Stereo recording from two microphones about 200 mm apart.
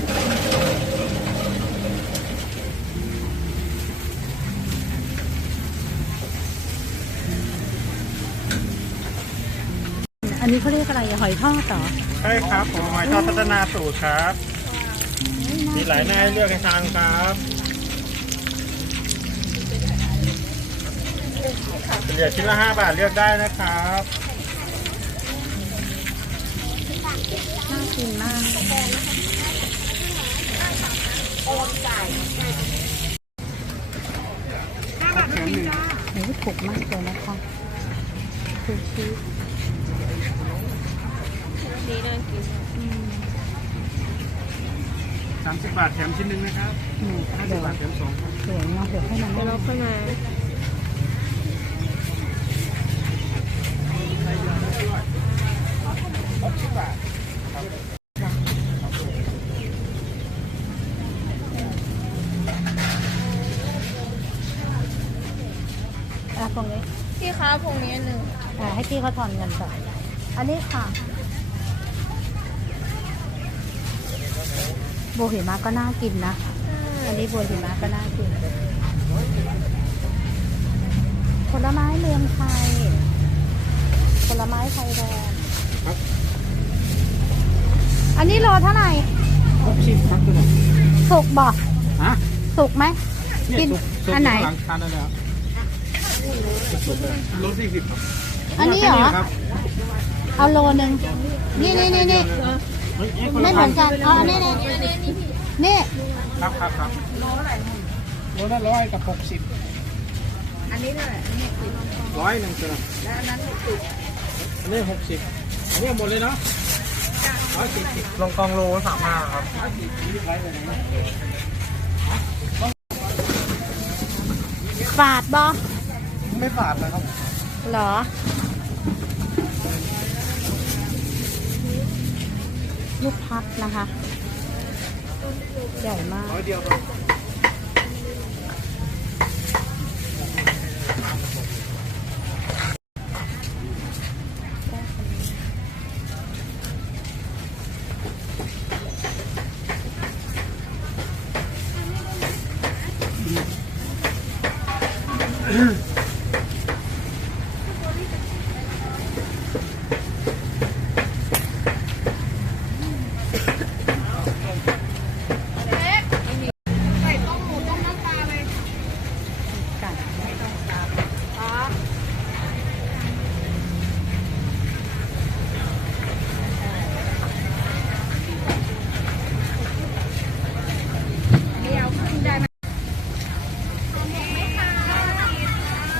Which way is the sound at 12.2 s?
15° left (ahead or behind).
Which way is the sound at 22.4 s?
Centre (ahead or behind).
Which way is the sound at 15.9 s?
30° right (ahead or behind).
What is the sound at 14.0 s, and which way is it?
Speech, 5° right (ahead or behind).